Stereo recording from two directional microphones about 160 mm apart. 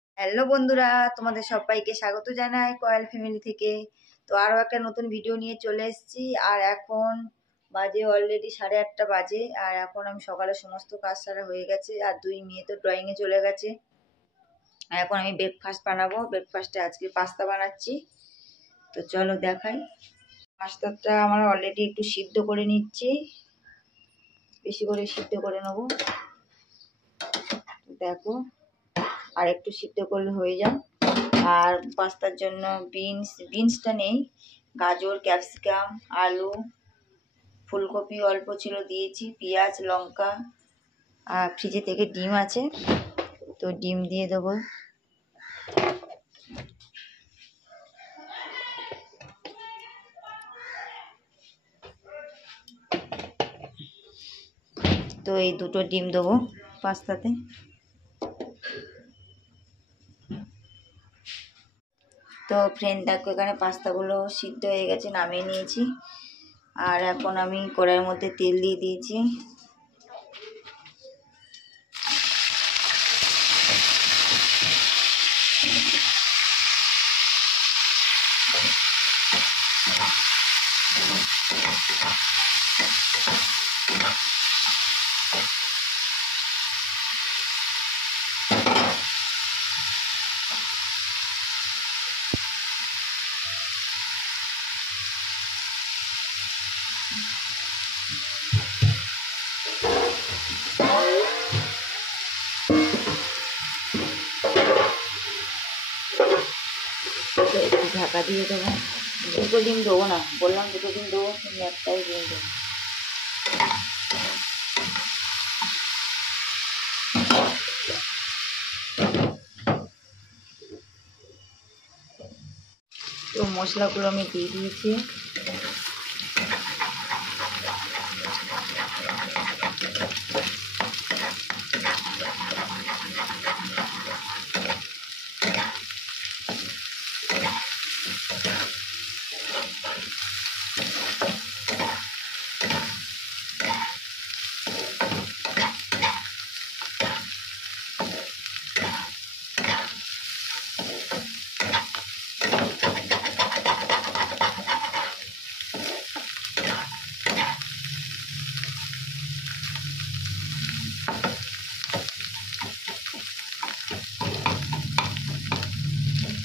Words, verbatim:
Hello বন্ধুরা, তোমাদের সবাইকে স্বাগত জানাই কয়েল ফ্যামিলি থেকে। তো আরও একটা নতুন ভিডিও নিয়ে চলে এসেছি। আর এখন বাজে অলরেডি সাড়ে আটটা বাজে। আর এখন আমি সকালে সমস্ত কাজ সারা হয়ে গেছে। আর দুই মেয়ে তো ড্রয়িংয়ে চলে গেছে। এখন আমি ব্রেকফাস্ট বানাবো। ব্রেকফাস্টে আজকে পাস্তা বানাচ্ছি। তো চলো দেখাই। পাস্তাটা আমার অলরেডি একটু সিদ্ধ করে নিচ্ছি, বেশি করে সিদ্ধ করে নেবো। দেখো, আর একটু সিদ্ধ করলে হয়ে যায়। আর পাস্তার জন্য বিনস বিনসটা নেই, গাজর, ক্যাপসিকাম, আলু, ফুলকপি অল্প ছিল দিয়েছি, পেঁয়াজ, লঙ্কা, আর ফ্রিজে থেকে ডিম আছে, তো ডিম দিয়ে দেবো। তো এই দুটো ডিম দেবো পাস্তাতে। তো ফ্রেন্ড দেখো, এখানে পাস্তাগুলো সিদ্ধ হয়ে গেছে, নামিয়ে নিয়েছি। আর এখন আমি কড়াইয়ের মধ্যে তেল দিয়ে দিয়েছি। একটু ঢাকা দিয়ে দেবো। দুটো ডিম দেবো না, বললাম দুটো ডিম দেবো, কিন্তু একটাই ডিম দেবো। তো মশলাগুলো আমি দিয়ে দিয়েছি।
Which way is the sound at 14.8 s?
10° left (ahead or behind).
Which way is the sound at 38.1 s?
5° right (ahead or behind).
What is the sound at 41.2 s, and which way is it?
Speech, 20° right (ahead or behind).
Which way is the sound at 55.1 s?
15° right (ahead or behind).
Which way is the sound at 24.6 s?
Centre (ahead or behind).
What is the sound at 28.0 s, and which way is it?
Speech, 5° right (ahead or behind).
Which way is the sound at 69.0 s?
Centre (ahead or behind).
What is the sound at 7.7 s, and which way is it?
A woman's voice, 10° left (ahead or behind).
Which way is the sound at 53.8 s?
20° right (ahead or behind).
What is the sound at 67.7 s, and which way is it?
Speech, 20° left (ahead or behind).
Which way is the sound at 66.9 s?
Centre (ahead or behind).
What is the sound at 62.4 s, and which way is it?
Speech, 10° left (ahead or behind).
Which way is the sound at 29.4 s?
5° right (ahead or behind).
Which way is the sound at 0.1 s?
15° left (ahead or behind).